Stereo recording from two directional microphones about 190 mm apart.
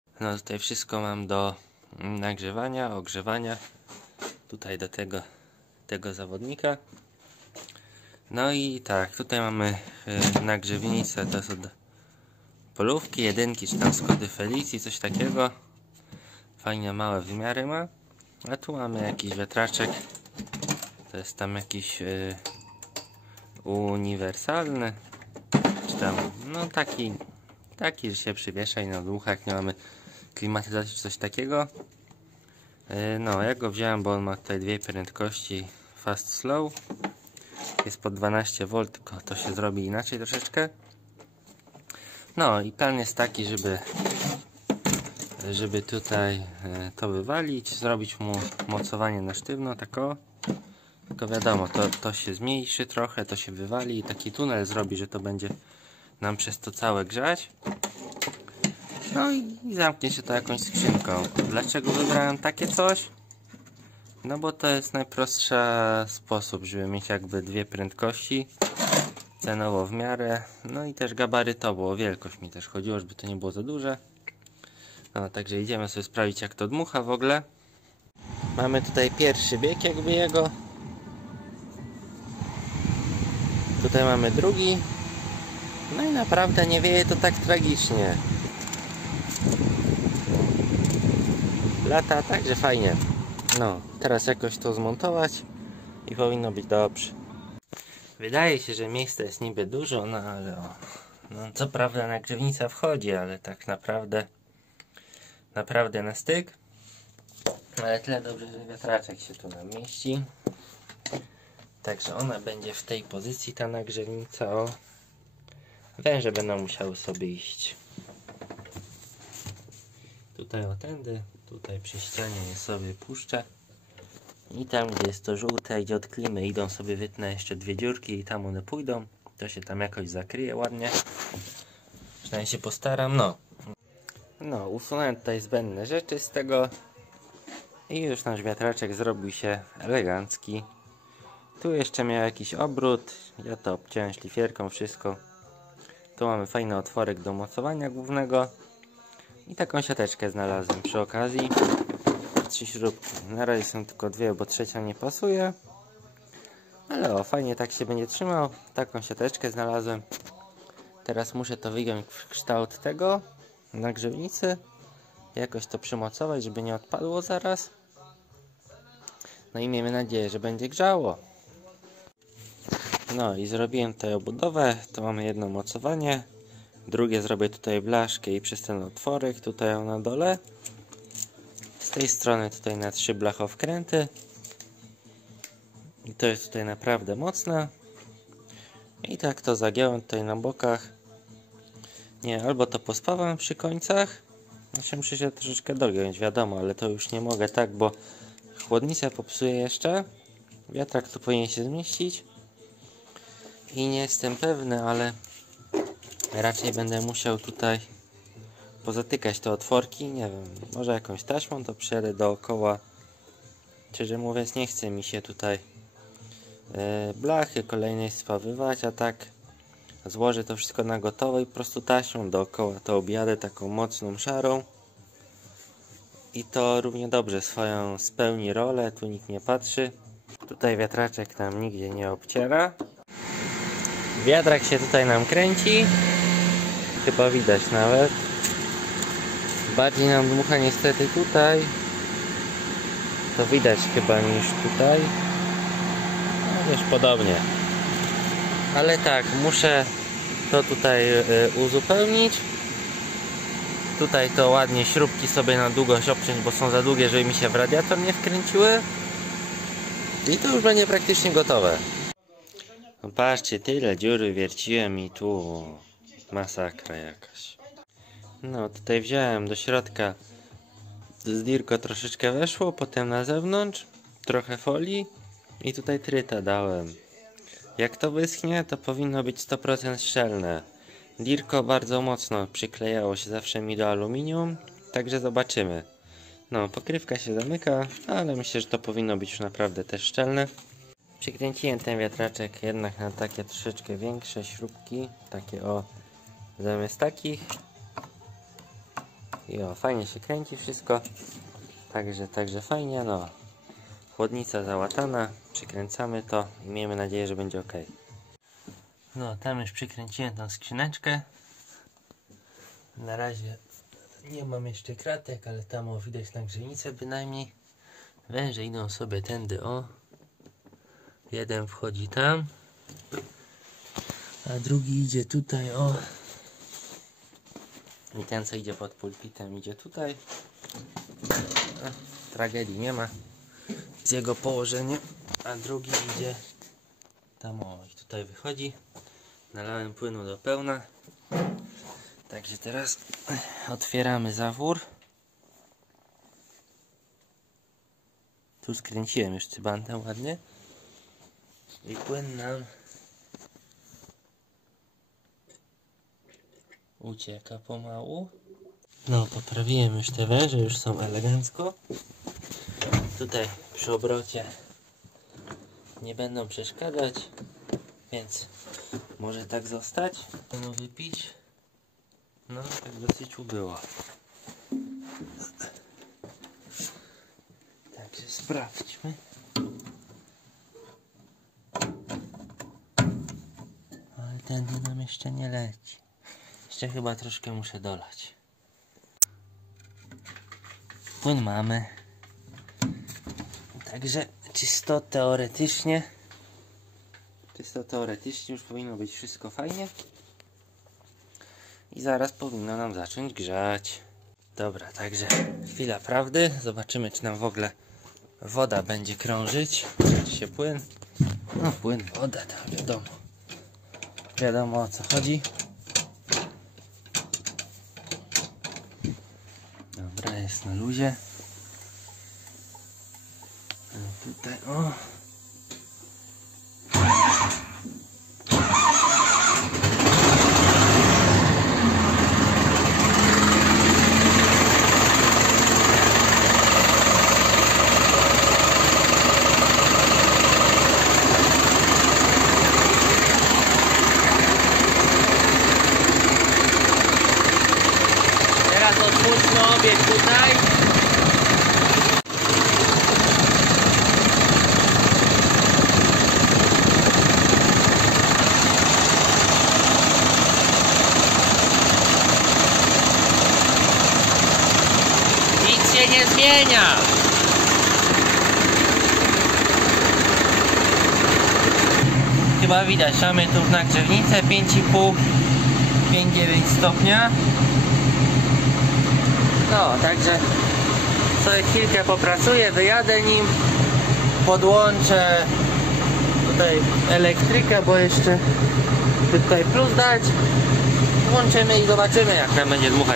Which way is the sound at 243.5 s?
10° left (ahead or behind).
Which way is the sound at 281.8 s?
Centre (ahead or behind).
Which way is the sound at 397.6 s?
15° left (ahead or behind).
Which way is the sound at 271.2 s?
5° left (ahead or behind).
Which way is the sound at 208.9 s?
5° left (ahead or behind).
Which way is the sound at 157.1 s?
5° left (ahead or behind).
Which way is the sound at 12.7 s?
Centre (ahead or behind).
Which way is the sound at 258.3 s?
10° right (ahead or behind).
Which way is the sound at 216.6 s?
5° right (ahead or behind).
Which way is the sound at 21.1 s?
5° right (ahead or behind).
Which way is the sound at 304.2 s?
5° left (ahead or behind).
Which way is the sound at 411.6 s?
15° left (ahead or behind).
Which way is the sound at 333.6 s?
Centre (ahead or behind).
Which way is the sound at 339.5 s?
5° left (ahead or behind).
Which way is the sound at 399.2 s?
15° left (ahead or behind).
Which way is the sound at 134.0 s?
10° left (ahead or behind).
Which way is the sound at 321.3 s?
15° right (ahead or behind).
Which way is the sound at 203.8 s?
Centre (ahead or behind).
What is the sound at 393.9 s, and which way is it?
Speech, 20° left (ahead or behind).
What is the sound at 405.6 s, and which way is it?
Speech, 15° right (ahead or behind).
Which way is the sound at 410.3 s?
20° right (ahead or behind).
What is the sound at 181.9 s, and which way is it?
Speech, centre (ahead or behind).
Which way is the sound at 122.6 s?
20° left (ahead or behind).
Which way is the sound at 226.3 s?
5° right (ahead or behind).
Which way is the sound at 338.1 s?
Centre (ahead or behind).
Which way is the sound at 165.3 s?
5° left (ahead or behind).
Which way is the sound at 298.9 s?
Centre (ahead or behind).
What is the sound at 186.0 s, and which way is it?
Speech, 5° left (ahead or behind).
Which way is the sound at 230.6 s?
10° left (ahead or behind).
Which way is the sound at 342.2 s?
5° right (ahead or behind).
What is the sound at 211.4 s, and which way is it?
A man's voice, centre (ahead or behind).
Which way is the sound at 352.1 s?
5° right (ahead or behind).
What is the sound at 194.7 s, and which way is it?
Speech, 10° right (ahead or behind).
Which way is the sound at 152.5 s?
5° left (ahead or behind).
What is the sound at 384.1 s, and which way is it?
Speech, 25° left (ahead or behind).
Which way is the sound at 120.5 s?
30° left (ahead or behind).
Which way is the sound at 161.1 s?
5° right (ahead or behind).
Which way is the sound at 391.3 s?
25° left (ahead or behind).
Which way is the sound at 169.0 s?
10° left (ahead or behind).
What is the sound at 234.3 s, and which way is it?
A man's voice, 5° left (ahead or behind).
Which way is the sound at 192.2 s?
Centre (ahead or behind).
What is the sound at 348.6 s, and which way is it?
Speech, 10° right (ahead or behind).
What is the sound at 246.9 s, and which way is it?
Speech, 40° left (ahead or behind).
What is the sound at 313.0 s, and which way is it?
Speech, 20° left (ahead or behind).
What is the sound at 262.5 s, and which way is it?
Speech, centre (ahead or behind).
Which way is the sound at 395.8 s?
Centre (ahead or behind).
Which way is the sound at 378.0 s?
20° left (ahead or behind).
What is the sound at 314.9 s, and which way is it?
Speech, 30° left (ahead or behind).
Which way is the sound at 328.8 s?
5° left (ahead or behind).